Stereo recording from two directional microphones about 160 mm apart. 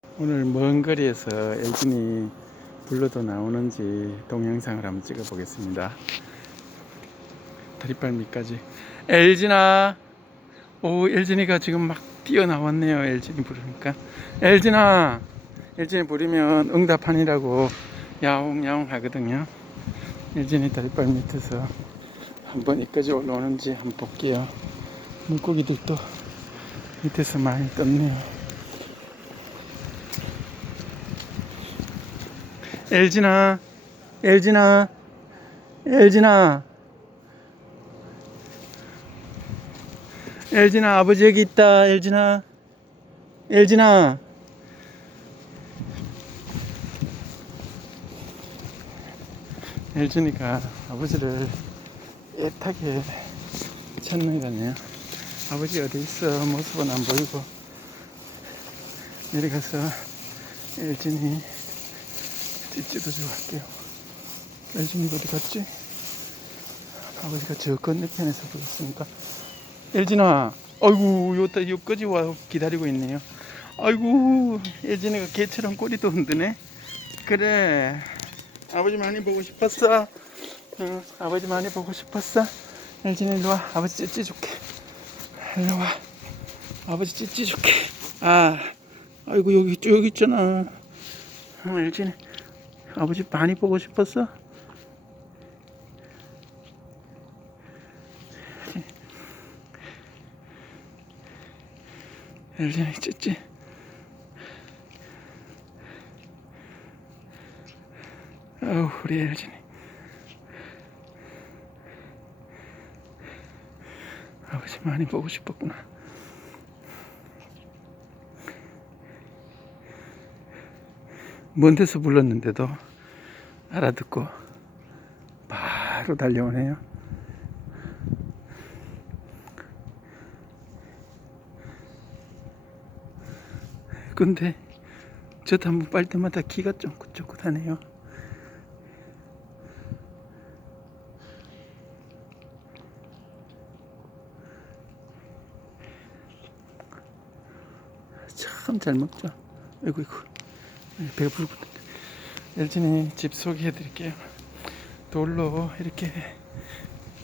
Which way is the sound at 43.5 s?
30° right (ahead or behind).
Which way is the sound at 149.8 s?
20° right (ahead or behind).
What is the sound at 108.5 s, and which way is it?
Speech, 5° left (ahead or behind).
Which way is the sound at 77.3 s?
30° left (ahead or behind).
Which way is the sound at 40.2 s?
10° left (ahead or behind).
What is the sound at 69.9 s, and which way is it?
Speech, 30° right (ahead or behind).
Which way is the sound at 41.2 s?
15° right (ahead or behind).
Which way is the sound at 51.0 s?
25° right (ahead or behind).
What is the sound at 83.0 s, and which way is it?
Speech, 25° right (ahead or behind).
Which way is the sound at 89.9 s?
50° right (ahead or behind).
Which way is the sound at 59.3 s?
15° right (ahead or behind).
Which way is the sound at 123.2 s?
Centre (ahead or behind).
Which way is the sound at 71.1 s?
5° right (ahead or behind).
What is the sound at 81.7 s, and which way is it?
Speech, centre (ahead or behind).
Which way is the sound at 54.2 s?
35° right (ahead or behind).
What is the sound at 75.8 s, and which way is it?
Speech, 15° left (ahead or behind).